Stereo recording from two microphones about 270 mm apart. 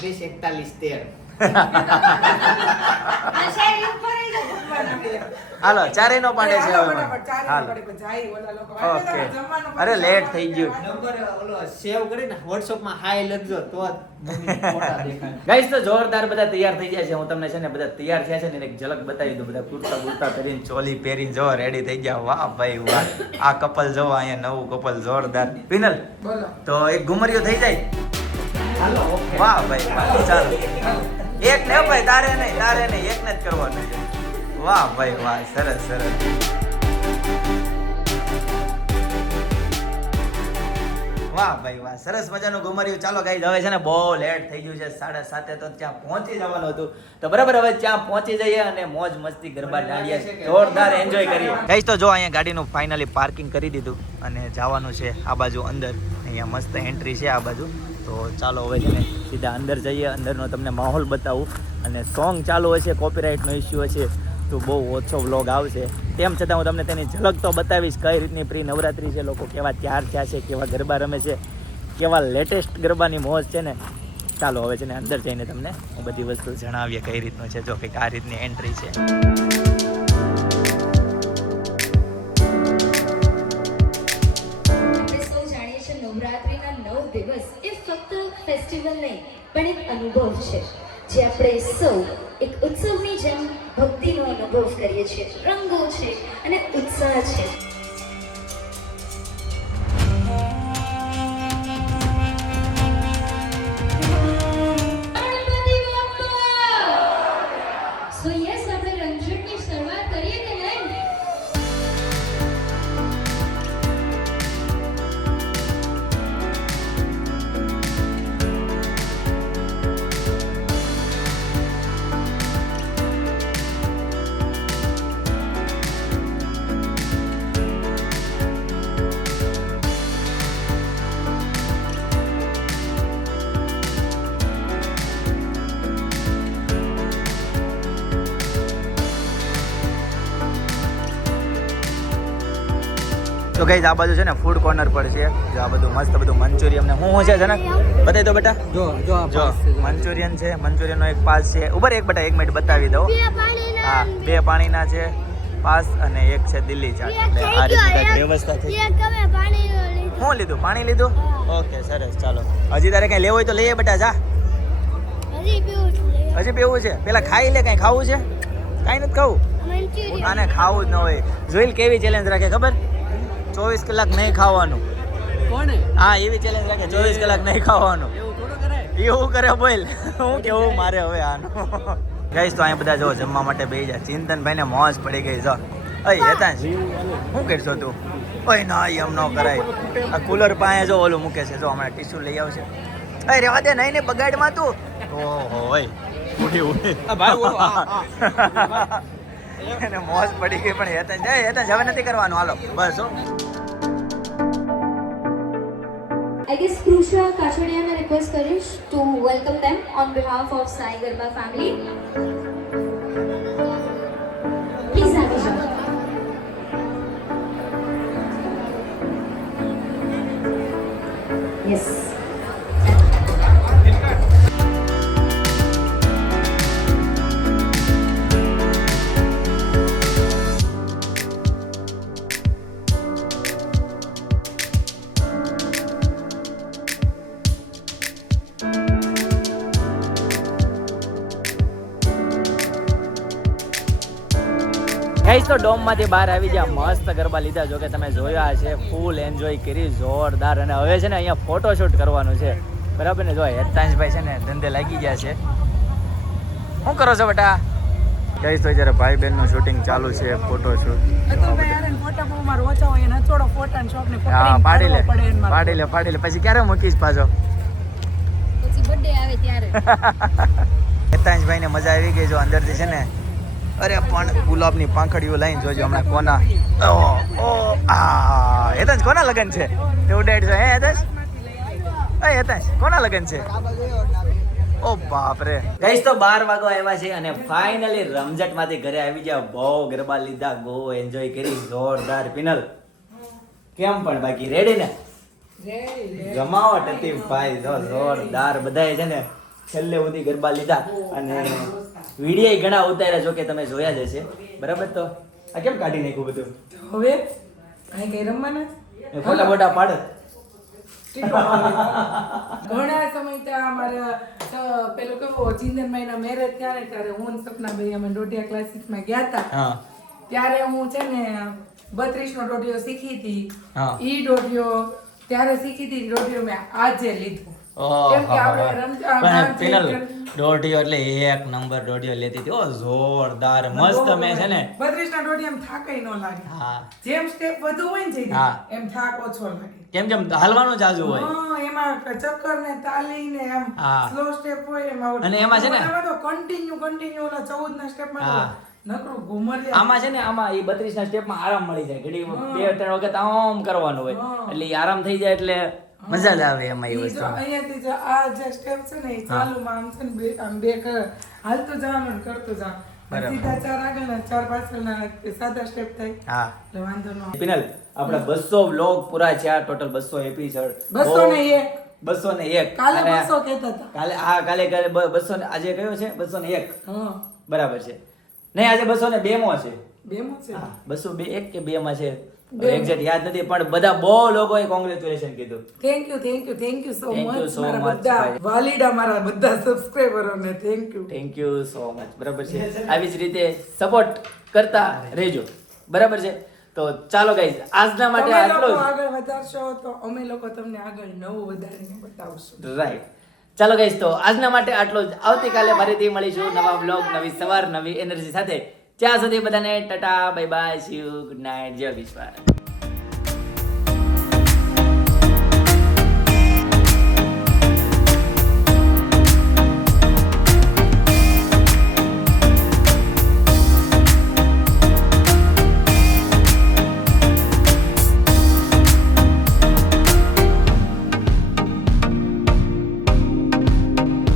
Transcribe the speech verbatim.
ત્રીસ એકતાલીસ તેર હાલો ચારે નો પાડે છે ઓકે અરે લેટ થઈ ગયું નંબર ઓલો સેવ કરીને WhatsApp માં હાઈ લખજો તો ફોટા દેખાય ગાઈસ તો જોરદાર બધા તૈયાર થઈ ગયા છે હું તમને છે ને બધા તૈયાર થયા છે ને એક ઝલક બતાવી દઉં બધા કુર્તા કુર્તા પહેરીને ચોલી પહેરીને જો રેડી થઈ ગયા વાહ ભાઈ વાહ આ કપલ જો અહીંયા નવું કપલ જોરદાર પિનલ બોલો તો એક ઘુમરિયો થઈ જાય હાલો વાહ ભાઈ ચાલો એક ને ભાઈ તારે નહીં તારે નહીં એક ને જ કરવાનું છે વાહ ભાઈ વાહ સરસ સરસ વાહ ભાઈ વાહ સરસ મજાનું ઘુમરિયું ચાલો ગાઈસ હવે છે ને બહુ લેટ થઈ ગયું છે સાડા સાતે તો ત્યાં પહોંચી જવાનું હતું તો બરાબર હવે ત્યાં પહોંચી જઈએ અને મોજ મસ્તી ગરબા દાંડિયા જોરદાર એન્જોય કરીએ ગાઈસ તો જો અહીંયા ગાડીનું ફાઇનલી પાર્કિંગ કરી દીધું અને જવાનું છે આ બાજુ અંદર અહીંયા મસ્ત એન્ટ્રી છે આ બાજુ તો ચાલો હવે છે ને સીધા અંદર જઈએ અંદરનો તમને માહોલ બતાવું અને સોંગ ચાલુ હશે કોપીરાઇટનો ઇસ્યુ હશે તો બહુ ઓછો વ્લોગ આવશે તેમ છતાં હું તમને તેની ઝલક તો બતાવીશ કઈ રીતની પ્રી નવરાત્રી છે લોકો કેવા તૈયાર થયા છે કેવા ગરબા રમે છે કેવા લેટેસ્ટ ગરબાની મોજ છે ને ચાલો હવે છે ને અંદર જઈને તમને બધી વસ્તુ જણાવીએ કઈ રીતનું છે જો કંઈક આ રીતની એન્ટ્રી છે નવરાત્રીના નવ દિવસ એ ફક્ત ફેસ્ટિવલ નહીં પણ એક અનુભવ છે જે આપણે સૌ એક ઉત્સવની જેમ ભક્તિનો અનુભવ કરીએ છીએ રંગો છે અને ઉત્સાહ છે સો યસ આપણે રંગશૂટની શરૂઆત કરીએ કે નહીં તો ગાઈસ આ બાજુ છે ને ફૂડ કોર્નર પર છે જો આ બધું મસ્ત બધું મંચુરિયન ને હું છે ને બતાવી દો બેટા જો જો જો મંચુરિયન છે મંચુરિયનનો એક પાસ છે ઉપર એક બેટા એક મિનિટ બતાવી દો હા બે પાણીના છે પાસ અને એક છે દિલ્હી ચાટ એટલે આ રીતની વ્યવસ્થા થઈ હું લીધું પાણી લીધું ઓકે સરસ ચાલો હજી તારે કઈ લેવું હોય તો લઈએ બેટા જા હજી પીવું છે હજી પીવું છે પેલા ખાઈ લે કઈ ખાવું છે કઈ નથી ખાવું આને ખાવું જ ન હોય જોઈલ કેવી ચેલેન્જ રાખે ખબર ચોવીસ કલાક નહીં ખાવાનું કોને હા એવી ચેલેન્જ રાખે ચોવીસ કલાક નહીં ખાવાનું એવું થોડું કરે એવું કરે બોલ હું કેવું મારે હવે આનું ગાઈસ તો અહીંયા બધા જો જમવા માટે બેસી જાય ચિંતનભાઈ ને મોજ પડી ગઈ જો અય હેતાંશ શું કરશો તું ઓય ના એમ ન કરાય આ કુલર પાસે જો ઓલું મૂકે છે જો હમણાં ટીશ્યુ લઈ આવશે અય રેવા દે નહીં ને બગાડમાં તું ઓહો ઓય ઉઠી ઉઠી એને મોજ પડી ગઈ પણ હેતાંશ જાય હેતાંશ હવે નથી કરવાનું હાલો બસ હો I guess Krusha Kachodiya मैं request करिश to welcome them on behalf of Sai Garba family. Please आगे जाओ. Yes. ગાઈસ તો ડોમમાંથી બહાર આવી ગયા, મસ્ત ગરબા લીધા, જો કે તમે જોયા છે, ફૂલ એન્જોય કરી જોરદાર. અને હવે છે ને અહીંયા ફોટોશૂટ કરવાનું છે, બરાબર ને? જો હેતાંશભાઈ છે ને ધંધે લાગી ગયા છે. શું કરો છો બેટા? ગાઈસ તો જ્યારે ભાઈ બહેન નું શૂટિંગ ચાલુ છે, ફોટોશૂટ. હા પાડી લે પાડી લે પાડી લે પછી ક્યારે મૂકીશ પાછો? પછી બર્થડે આવે ત્યારે. હેતાંશભાઈ ને મજા આવી ગઈ, જો અંદરથી છે ને. અરે પણ ગુલાબની પાંખડીઓ લઈને જોજો હમણાં કોના. ઓ આ હેતાંશ કોના લગન છે? તે ઉડાડ છે હે હેતાંશ? એ હેતાંશ કોના લગન છે? ઓ બાપ રે. ગાઈસ તો બાર વાગો આવ્યા છે અને ફાઇનલી રમઝટ માંથી ઘરે આવી ગયા. બહુ ગરબા લીધા, બહુ એન્જોય કરી જોરદાર. પિનલ કેમ પણ બાકી રેડી ને? જમાવટ હતી ભાઈ જો જોરદાર. બધાએ છે ને છેલ્લે સુધી ગરબા લીધા અને વિડીયો ઘણા ઉતાર્યા, જો કે તમે જોયા જ હશે, બરાબર? તો આ કેમ કાઢી નાખ્યું બધું? હવે કઈ કઈ રમવાના ફોટા ફોટા પાડે. ઘણા સમય ત્યાં અમારા પેલું કેવું ચિંતનભાઈ ના મેરેજ થયા ને ત્યારે હું સપનાભાઈ અમે દોઢિયા ક્લાસીસ માં ગયા હતા. ત્યારે હું છે ને બત્રીસ નો દોઢિયો શીખી હતી. ઈ દોઢિયો ત્યારે શીખી હતી, દોઢિયો મેં આજે લીધો. દોઢિયો એટલે એક નંબર દોઢિયો લેતી હતી, ઓ જોરદાર મસ્ત. મેં છે ને બત્રીસ ના દોઢિયા થાકાઈ ન લાગે. હા, જેમ સ્ટેપ વધુ હોય ને એમ થાક ઓછો લાગે. કેમ કેમ હાલવાનું જાજુ હોય. હા, એમાં ચક્કર ને તાલી ને એમ સ્લો સ્ટેપ હોય એમાં. અને એમાં છે ને કન્ટિન્યુ કન્ટિન્યુ ઓલા ચૌદ ના સ્ટેપ માં નકરો ઘુમર. આમાં છે ને આમાં એ બત્રીસ ના સ્ટેપ માં આરામ મળી જાય. ઘડી બે ત્રણ વખત આમ કરવાનું હોય એટલે આરામ થઈ જાય એટલે મજા જ આવે એમાં. એ વસ્તુ અહીંયાથી જો આ જે સ્ટેપ છે ને એ ચાલુ માં આમ છે ને બે આમ બે કર હાલતું જવાનું કરતું જવાનું, સીધા ચાર આગળ ના ચાર પાછળના સાદા સ્ટેપ થાય. હા, એટલે વાંધો ન આવે. પિનલ આપડા બસો વ્લોગ પૂરા છે, ટોટલ બસો એપિસોડ. બસો ને એક બસો ને એક કાલે બસો કહેતા હતા. કાલે હા કાલે કાલે બસો ને આજે કયો છે? બસો ને એક. હા બરાબર છે. નહીં આજે બસો ને બે મો છે. બે મો છે? હા, બસો બે એક કે બે માં છે, એક્ઝેક્ટ યાદ નથી, પણ બધા બહુ લોકોએ કોંગ્રેચ્યુલેશન કીધું. Thank you thank you thank you so much મારા બધા વાલીડા મારા બધા સબસ્ક્રાઇબરોને thank you thank you so much. બરાબર છે, આવી જ રીતે સપોર્ટ કરતા રહેજો, બરાબર છે? તો ચાલો ગાઈઝ આજના માટે આટલું. આગળ વધારશો તો અમે લોકો તમને આગળ નવું વધારીને બતાવશું. રાઈટ, ચાલો ગાઈઝ તો આજના માટે આટલું જ. આવતીકાલે ફરીથી મળીશું નવા વ્લોગ, નવી સવાર, નવી એનર્જી સાથે. ત્યાં સુધી બધાને Tata bye bye, C you, good night, જય વિશ્વાસ.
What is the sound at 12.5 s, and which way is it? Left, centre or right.
A man's voice, centre.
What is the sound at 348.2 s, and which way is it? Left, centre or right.
A man's voice, centre.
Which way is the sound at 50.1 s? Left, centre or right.
Centre.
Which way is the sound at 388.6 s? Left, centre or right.
Centre.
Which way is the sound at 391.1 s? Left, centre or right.
Centre.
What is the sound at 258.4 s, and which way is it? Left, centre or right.
Speech, centre.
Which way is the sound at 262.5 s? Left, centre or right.
Centre.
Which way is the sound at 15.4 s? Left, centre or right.
Centre.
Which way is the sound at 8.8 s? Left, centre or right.
Centre.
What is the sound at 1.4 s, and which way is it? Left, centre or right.
Snicker, centre.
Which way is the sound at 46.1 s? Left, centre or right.
Centre.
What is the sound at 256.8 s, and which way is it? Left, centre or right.
Speech, centre.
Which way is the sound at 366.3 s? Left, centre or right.
Centre.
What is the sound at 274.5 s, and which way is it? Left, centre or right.
A man's voice, centre.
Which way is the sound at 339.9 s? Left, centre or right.
Centre.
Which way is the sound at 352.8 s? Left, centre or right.
Centre.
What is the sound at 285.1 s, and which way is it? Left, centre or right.
A man's voice, centre.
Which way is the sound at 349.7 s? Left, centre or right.
Centre.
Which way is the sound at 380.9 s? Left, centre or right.
Centre.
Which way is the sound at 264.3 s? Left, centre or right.
Centre.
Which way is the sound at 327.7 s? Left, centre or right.
Centre.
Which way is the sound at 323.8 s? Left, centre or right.
Centre.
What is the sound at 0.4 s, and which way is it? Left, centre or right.
A man's voice, centre.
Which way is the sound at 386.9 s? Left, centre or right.
Centre.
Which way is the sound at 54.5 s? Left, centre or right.
Centre.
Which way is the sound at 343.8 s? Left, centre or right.
Centre.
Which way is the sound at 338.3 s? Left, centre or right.
Centre.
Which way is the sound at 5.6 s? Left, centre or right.
Centre.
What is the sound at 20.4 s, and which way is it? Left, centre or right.
A man's voice, centre.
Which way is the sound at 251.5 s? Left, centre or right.
Centre.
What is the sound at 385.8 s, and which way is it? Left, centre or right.
A woman's voice, centre.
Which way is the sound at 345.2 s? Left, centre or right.
Centre.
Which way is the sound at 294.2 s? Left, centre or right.
Centre.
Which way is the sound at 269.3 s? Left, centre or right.
Centre.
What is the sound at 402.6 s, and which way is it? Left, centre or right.
A man's voice, centre.